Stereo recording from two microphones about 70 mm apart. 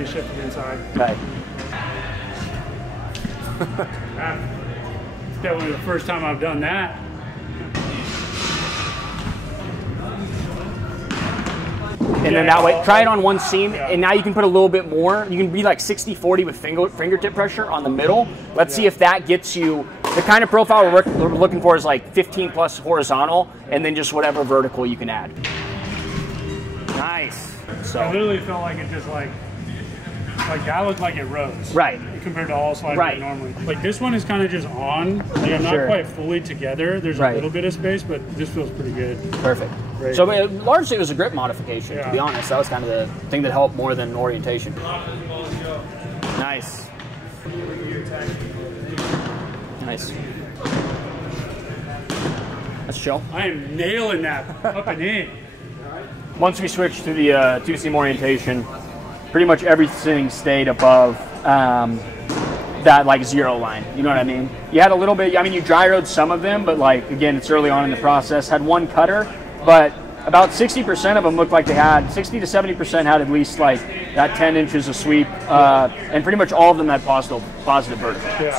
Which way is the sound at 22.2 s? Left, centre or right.
Right.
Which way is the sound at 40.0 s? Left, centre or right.
Right.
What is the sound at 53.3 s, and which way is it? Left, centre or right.
A man's voice, centre.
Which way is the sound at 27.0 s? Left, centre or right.
Right.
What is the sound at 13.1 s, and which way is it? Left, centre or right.
Speech, right.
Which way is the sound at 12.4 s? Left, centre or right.
Centre.